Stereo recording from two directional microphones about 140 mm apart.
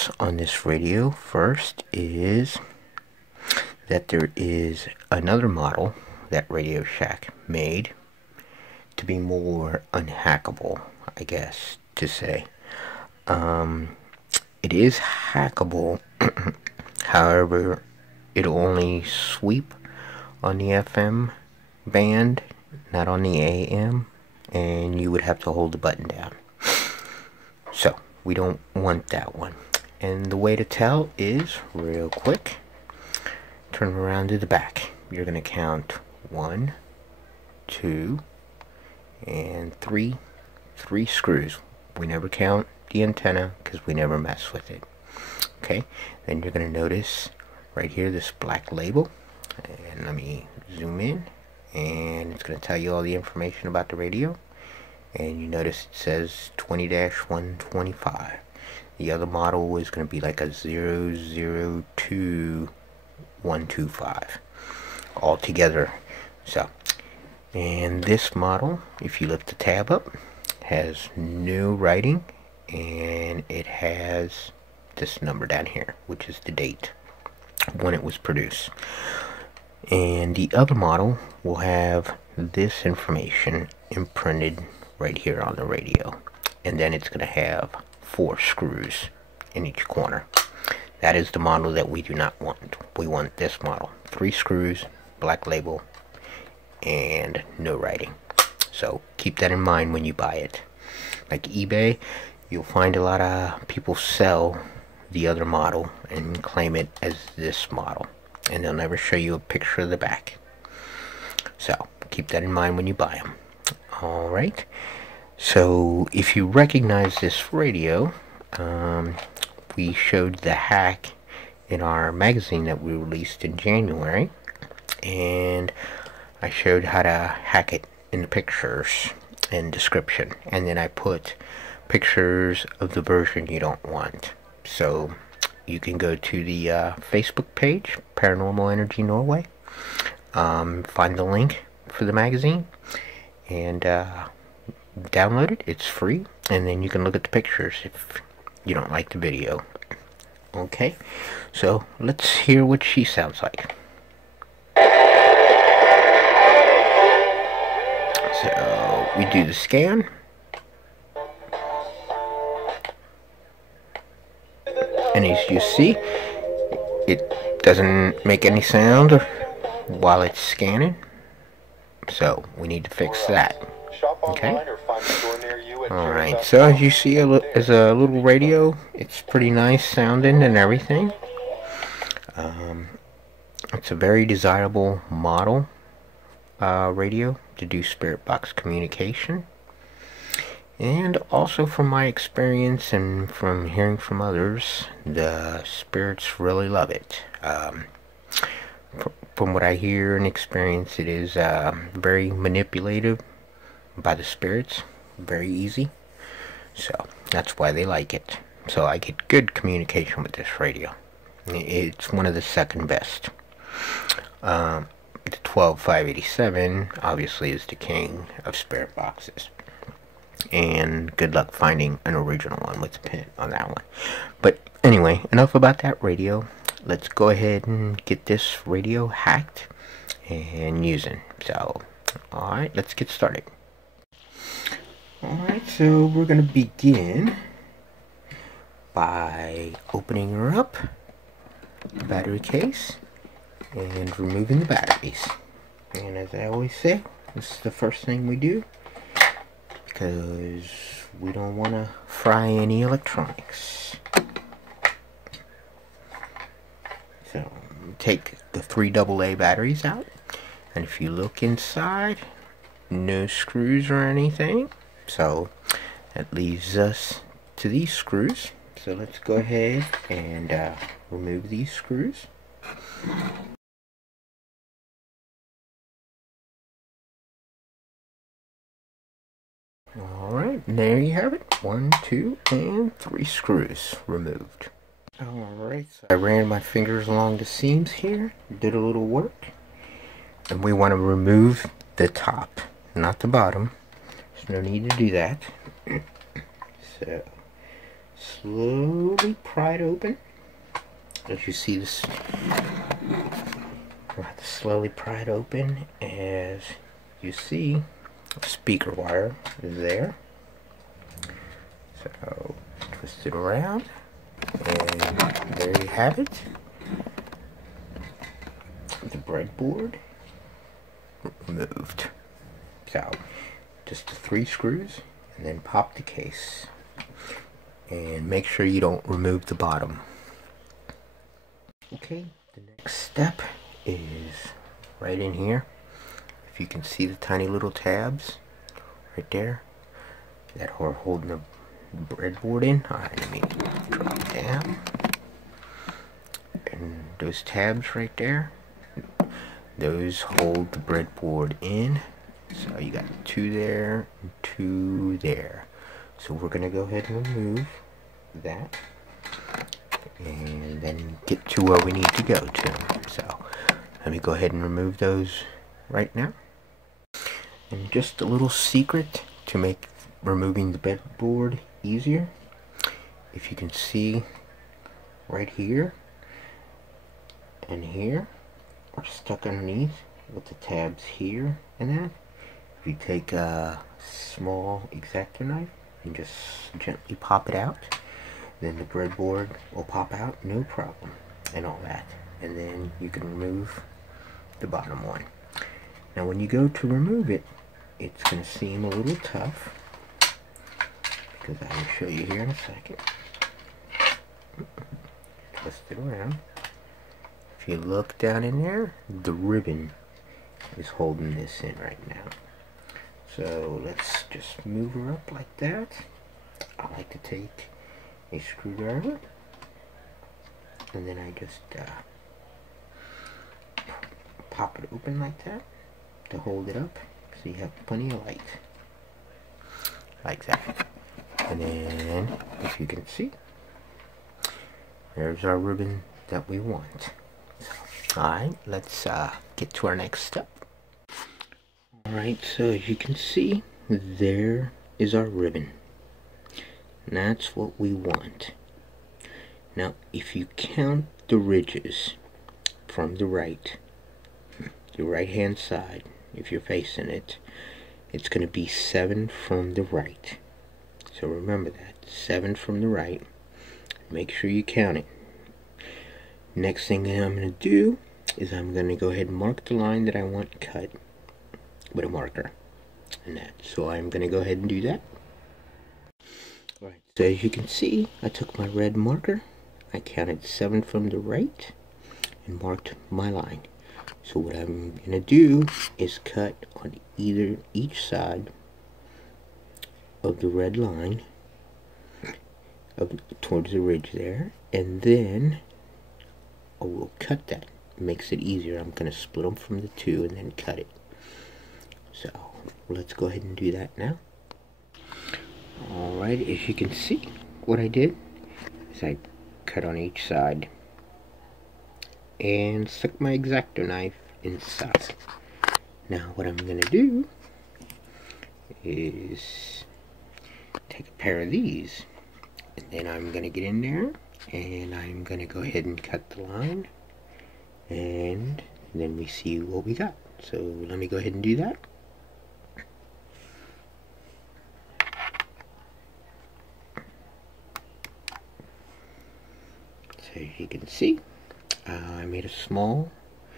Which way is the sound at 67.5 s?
25° right (ahead or behind).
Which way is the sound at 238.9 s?
15° right (ahead or behind).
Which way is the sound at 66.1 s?
20° right (ahead or behind).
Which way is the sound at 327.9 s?
25° right (ahead or behind).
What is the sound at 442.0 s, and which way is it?
Speech, 5° right (ahead or behind).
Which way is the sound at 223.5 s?
15° right (ahead or behind).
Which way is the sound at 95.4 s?
20° right (ahead or behind).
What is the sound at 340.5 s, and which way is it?
Speech, 35° right (ahead or behind).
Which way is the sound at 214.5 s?
10° right (ahead or behind).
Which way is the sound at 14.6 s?
15° right (ahead or behind).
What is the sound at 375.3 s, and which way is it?
Speech, 40° right (ahead or behind).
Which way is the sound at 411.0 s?
35° right (ahead or behind).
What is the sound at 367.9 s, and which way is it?
Speech, 25° right (ahead or behind).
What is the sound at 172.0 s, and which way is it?
Speech, 10° right (ahead or behind).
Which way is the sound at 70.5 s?
20° right (ahead or behind).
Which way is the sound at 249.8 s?
30° right (ahead or behind).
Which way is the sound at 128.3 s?
5° right (ahead or behind).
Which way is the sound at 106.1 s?
10° right (ahead or behind).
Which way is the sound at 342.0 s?
20° right (ahead or behind).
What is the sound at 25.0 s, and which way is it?
Speech, 25° right (ahead or behind).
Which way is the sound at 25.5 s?
20° right (ahead or behind).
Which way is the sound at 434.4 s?
20° right (ahead or behind).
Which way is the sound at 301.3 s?
40° right (ahead or behind).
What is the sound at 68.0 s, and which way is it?
Speech, 15° right (ahead or behind).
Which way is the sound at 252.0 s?
25° right (ahead or behind).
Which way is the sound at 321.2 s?
25° right (ahead or behind).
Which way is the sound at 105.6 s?
25° right (ahead or behind).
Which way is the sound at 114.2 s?
20° right (ahead or behind).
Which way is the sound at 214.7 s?
20° right (ahead or behind).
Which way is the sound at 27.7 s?
20° right (ahead or behind).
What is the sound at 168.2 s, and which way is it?
Speech, 20° right (ahead or behind).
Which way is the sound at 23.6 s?
25° right (ahead or behind).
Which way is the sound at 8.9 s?
50° right (ahead or behind).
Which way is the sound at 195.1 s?
25° right (ahead or behind).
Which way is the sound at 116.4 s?
10° right (ahead or behind).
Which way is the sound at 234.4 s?
45° right (ahead or behind).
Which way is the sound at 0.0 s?
25° right (ahead or behind).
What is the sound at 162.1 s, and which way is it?
Music, 30° left (ahead or behind).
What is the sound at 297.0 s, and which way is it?
Speech, 40° right (ahead or behind).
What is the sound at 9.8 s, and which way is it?
Speech, 20° right (ahead or behind).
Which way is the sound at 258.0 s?
30° right (ahead or behind).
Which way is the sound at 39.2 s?
25° right (ahead or behind).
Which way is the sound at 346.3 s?
15° right (ahead or behind).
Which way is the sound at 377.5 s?
30° right (ahead or behind).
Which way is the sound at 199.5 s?
20° right (ahead or behind).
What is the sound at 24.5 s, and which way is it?
Speech, 15° right (ahead or behind).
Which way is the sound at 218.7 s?
55° right (ahead or behind).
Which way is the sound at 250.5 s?
40° right (ahead or behind).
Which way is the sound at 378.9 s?
25° right (ahead or behind).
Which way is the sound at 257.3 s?
45° right (ahead or behind).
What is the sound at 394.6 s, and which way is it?
Speech, 30° right (ahead or behind).